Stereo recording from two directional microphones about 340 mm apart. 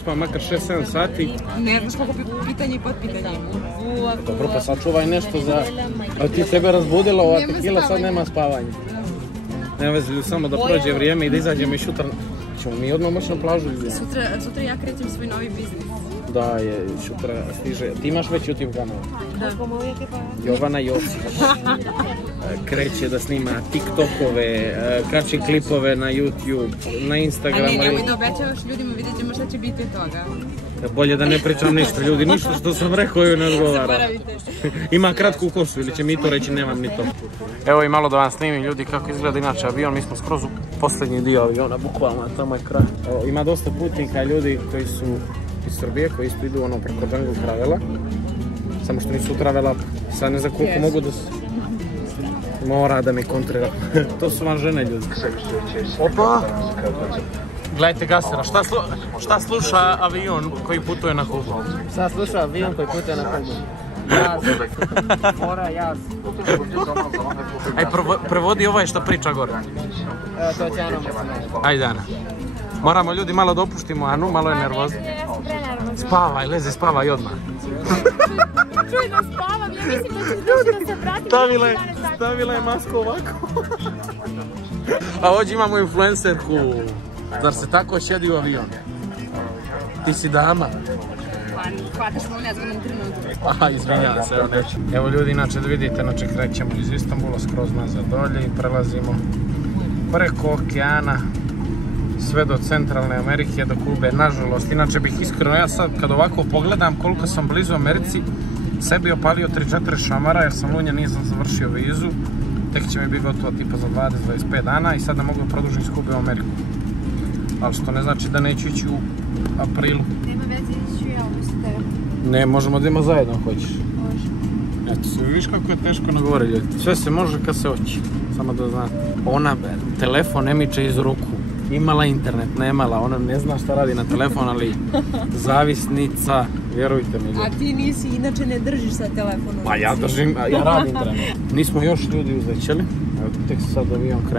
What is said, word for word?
Pa makar šest sedam sati. Ne znaš kako pitanje i potpitanje. Dobro, pa sačuvaj nešto za... A ti sebe razbudila, ova tekila sad nema spavanja. Ne vezi, samo da prođe vrijeme i da izađemo i sutra. Ćemo mi odmah moći na plažu. Sutra ja krećem svoj novi biznis. Da, je, sutra stiže. Ti imaš već YouTube kanal? Da. Jovana Josić kreće da snima TikTokove, kraće klipove na YouTube, na Instagram. Ali nemoj da obećavaš ljudima, vidjet ćemo šta će biti od toga. Bolje da ne pričam ništa, ljudi, ništa što sam rekao joj ne odgovara. Ima kratku kosu ili će mi to reći, nemam ni to. Evo i malo da vam snimim, ljudi, kako izgleda inače avion. Mi smo skroz u posljednji dio aviona, bukvalno, tamo je kraj. Ima dosta putnika, ljudi koji su iz Srbije, koji isto idu ono preko Jungle Travela. Samo što nisu Travela, sad ne znam koliko mogu da se... Mora da me kontrira. To su vam žene, ljudi. Opa! Gledajte gasera, šta sluša avion koji putuje na Kubu? Šta sluša avion koji putuje na Kubu? Jaz. Mora jaz. Aj, prevodi ovaj što priča gore. Evo, to će Ana mu se. Ajde, Ana. Moramo, ljudi, malo da opuštimo Anu, malo je nervozna. Spavaj, leze, spavaj odmah. Čuj da spavam, ja mislim da ćeš doći da se vratim. Stavila je masku ovako. A ovdje imamo influencerku. Zar se tako sjedi u avion? Ti si dama. Hvataš me u nezgodnom trenutku. Aha, izvinjam se, evo neću. Evo ljudi, inače da vidite, znači krećemo iz Istanbula skroz nazad dolje i prelazimo preko okeana sve do centralne Amerike, do Kube, nažalost. Inače bih iskreno, ja sad kad ovako pogledam koliko sam blizu Americi, sebi opalio tri četiri šamara jer sam lunja nisam završio vizu. Tek će mi biti gotovo tipa za dvadeset do dvadeset pet dana i sad ne mogu produžiti iz Kube u Ameriku. Ali što ne znači da neću ići u aprilu. Nema veze, ići ću ja umjesto tebe. Ne, možemo da ima zajedno ako hoćeš. Može. Eto se, vidiš kako je teško na gore, ljudi. Sve se može kad se hoće, samo da znate. Ona telefon ne miče iz ruku. Imala internet, nemala, ona ne zna šta radi na telefon, ali zavisnica, vjerujte mi ljudi. A ti nisi, inače ne držiš sa telefonom? Pa ja držim, ja radim trener. Nismo još ljudi uzećeli, evo tek sad avion krenuo.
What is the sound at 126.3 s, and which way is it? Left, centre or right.
Speech, centre.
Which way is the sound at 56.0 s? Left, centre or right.
Centre.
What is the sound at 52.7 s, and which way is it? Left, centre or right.
Speech, centre.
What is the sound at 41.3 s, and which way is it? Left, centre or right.
Speech, centre.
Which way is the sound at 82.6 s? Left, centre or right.
Centre.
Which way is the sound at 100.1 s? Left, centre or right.
Centre.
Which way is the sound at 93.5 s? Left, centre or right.
Centre.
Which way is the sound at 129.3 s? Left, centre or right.
Centre.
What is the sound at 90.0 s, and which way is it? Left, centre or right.
Speech, centre.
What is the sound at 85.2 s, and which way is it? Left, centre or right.
Speech, centre.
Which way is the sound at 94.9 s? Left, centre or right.
Centre.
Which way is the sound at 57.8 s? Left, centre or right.
Centre.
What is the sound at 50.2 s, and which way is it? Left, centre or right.
Speech, centre.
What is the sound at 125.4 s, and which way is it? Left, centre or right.
Speech, centre.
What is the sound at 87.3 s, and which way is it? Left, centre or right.
Speech, centre.